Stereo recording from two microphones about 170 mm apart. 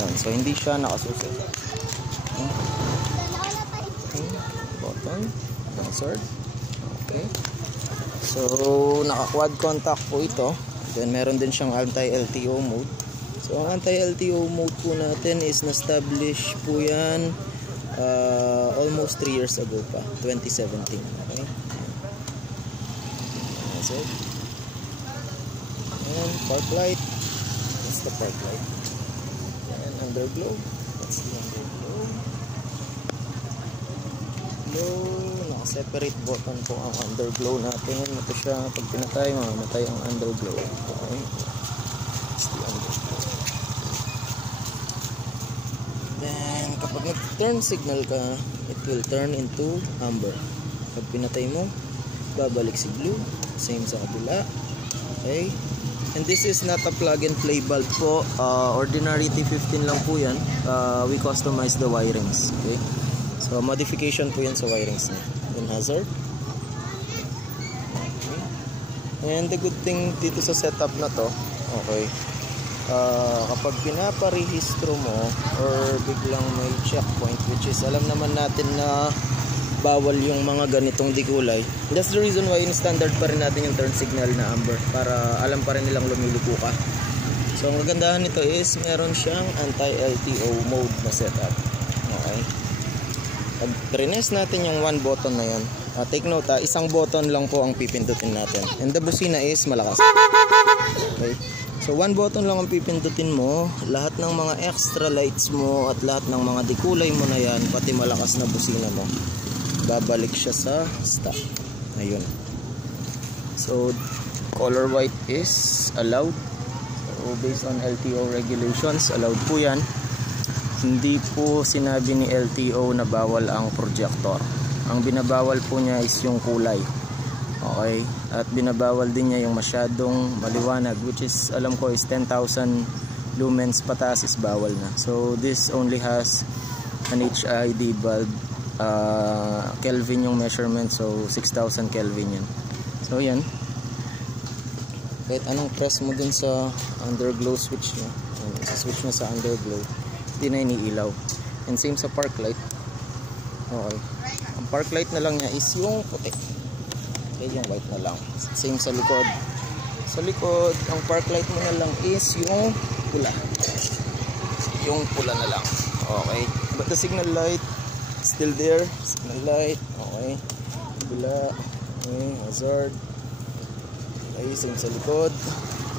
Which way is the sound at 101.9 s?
50° left (ahead or behind).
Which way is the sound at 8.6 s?
20° left (ahead or behind).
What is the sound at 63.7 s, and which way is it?
Speech, 40° left (ahead or behind).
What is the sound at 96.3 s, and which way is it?
Speech, 35° left (ahead or behind).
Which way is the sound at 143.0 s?
25° left (ahead or behind).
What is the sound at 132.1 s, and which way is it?
Speech, 15° left (ahead or behind).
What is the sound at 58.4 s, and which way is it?
Speech, 25° left (ahead or behind).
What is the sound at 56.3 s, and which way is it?
Speech, 60° left (ahead or behind).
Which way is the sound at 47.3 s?
55° left (ahead or behind).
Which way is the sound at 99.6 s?
75° left (ahead or behind).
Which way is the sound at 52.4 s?
60° left (ahead or behind).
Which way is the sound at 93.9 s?
45° left (ahead or behind).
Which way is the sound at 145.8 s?
60° left (ahead or behind).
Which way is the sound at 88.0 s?
70° left (ahead or behind).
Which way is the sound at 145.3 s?
25° left (ahead or behind).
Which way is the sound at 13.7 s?
55° left (ahead or behind).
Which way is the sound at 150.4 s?
15° left (ahead or behind).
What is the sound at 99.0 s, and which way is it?
Speech, 55° left (ahead or behind).